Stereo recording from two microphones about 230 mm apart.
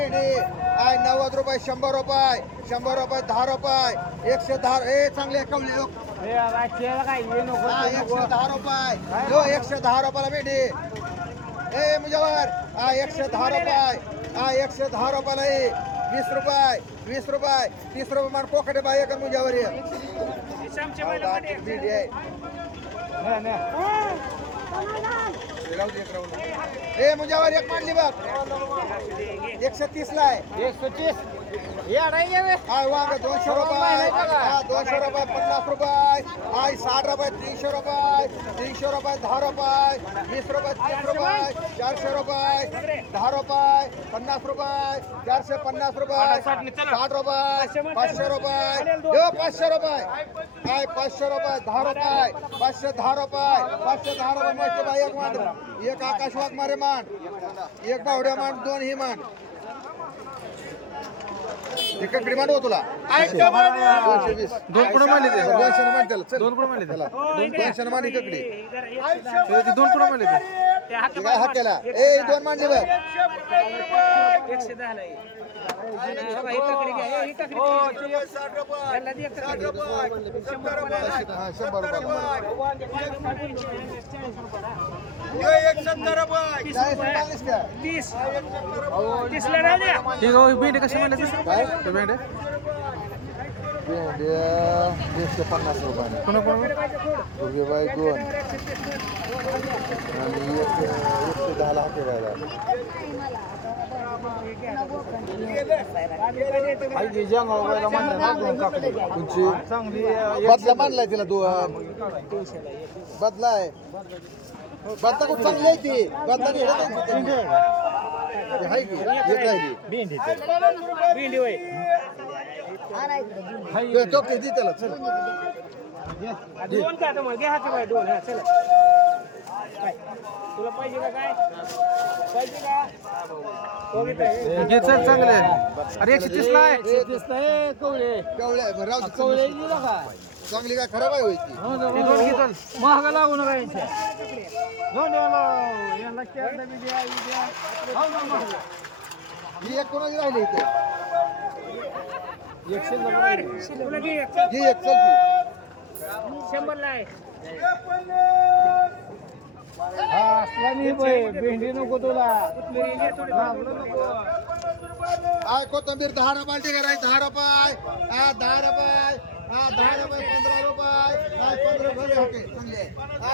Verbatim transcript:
नव्वद रुपये शंभर रुपये शंभर रुपये दहा रुपये एकशे दहा ए चांगले कवले एकशे दहा रुपये एकशे दहा रुपयाला भेटी ए मुझ्यावर हा एकशे दहा रुपये हा एकशे दहा रुपयाला वीस रुपये वीस रुपये तीस रुपये मान पोकटे बाय कर मुझ्यावर ए मुझ्यावर एक मांडली बघ एकशे तीस ला आहे एकशे तीस वांग दोनशे रुपये दोनशे रुपये पन्नास रुपये हाय साठ रुपये तीनशे रुपये तीनशे रुपये दहा रुपये वीस रुपये तीस रुपये चारशे रुपये दहा रुपये पन्नास रुपये चारशे पन्नास रुपये साठ रुपये पाचशे रुपये पाचशे रुपये हाय पाचशे रुपये दहा रुपये पाचशे दहा रुपये पाचशे दहा रुपये माहिती बाई एक मान एक आकाश वाघ मारे मान एक बावड्या मान दोन ही मान तिकट डिमांड हो तुला दोनशे वीस दोन कुठं मांडली ते दोनशे मांड त्याला दोन कुठं मांडली त्याला दोनशे मांड इकडे दोन कुठं मांडली ते काय हात केला ए दोन मांडली बघ एकशे दहा ला शंभर दीडशे पन्नास रुपये पुन्हा पुन्हा बाई दोन आणि एकशे दहा ला हाके राहिला बदला मानलाय तिला दोन बदलाय बदला खूप चांगली आहे ती बदला हाय की एक आहे भेंडी भेंडी होय तो किती त्याला चल दोन का तर मग घे हात बाय दोन हा चल तुला पाहिजे का काय पाहिजे का घे चल चांगले अरे एकशे तीस ला आहे एकशे तीस ला आहे कवळे कवळे राव कवळे दिला का चांगली काय खराब आहे होती ती दोन घे चल महाग लागू नका यांच्या दोन याला याला केरला बी द्या द्या हो ना महाग ही एक कोणाची राहिली इथे एकशे तुला घे एक घे एक चल शंभर ला आहे हा असला मी भेंडी नको तुला हा कोथंबीर दहा रुपये करायची दहा रुपये हा दहा रुपये हा दहा रुपये पंधरा रुपये हा पंधरा रुपये होते चांगले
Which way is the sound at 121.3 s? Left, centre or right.
Centre.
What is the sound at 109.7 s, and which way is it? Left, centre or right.
A man's voice, centre.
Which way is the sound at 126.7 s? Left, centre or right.
Centre.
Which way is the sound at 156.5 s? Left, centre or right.
Centre.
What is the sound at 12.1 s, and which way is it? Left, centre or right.
Speech, centre.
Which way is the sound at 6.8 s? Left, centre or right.
Centre.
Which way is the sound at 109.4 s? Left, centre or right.
Right.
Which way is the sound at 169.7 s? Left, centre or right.
Right.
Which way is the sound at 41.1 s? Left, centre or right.
Centre.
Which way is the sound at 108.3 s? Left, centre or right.
Centre.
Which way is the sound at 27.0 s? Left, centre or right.
Centre.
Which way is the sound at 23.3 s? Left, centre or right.
Centre.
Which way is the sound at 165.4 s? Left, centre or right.
Centre.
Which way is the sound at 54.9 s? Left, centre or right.
Centre.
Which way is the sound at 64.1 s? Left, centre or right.
Centre.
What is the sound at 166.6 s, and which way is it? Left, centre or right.
Speech, right.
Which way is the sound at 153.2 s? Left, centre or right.
Centre.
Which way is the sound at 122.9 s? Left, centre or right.
Right.